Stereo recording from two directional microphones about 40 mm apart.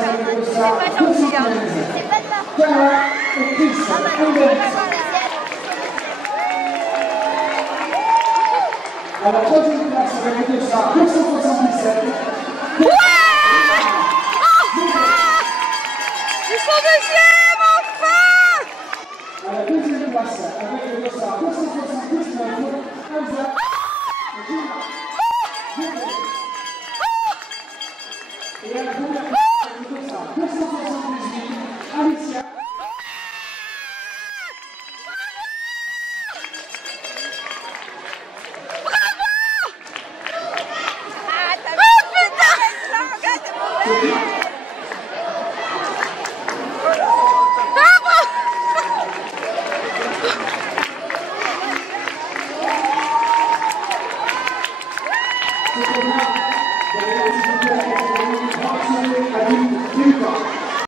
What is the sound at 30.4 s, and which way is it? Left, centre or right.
Music, centre.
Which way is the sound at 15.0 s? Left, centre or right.
Centre.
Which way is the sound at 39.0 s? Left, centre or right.
Right.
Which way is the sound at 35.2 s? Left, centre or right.
Centre.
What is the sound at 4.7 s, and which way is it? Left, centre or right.
Run, right.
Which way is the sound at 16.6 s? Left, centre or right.
Centre.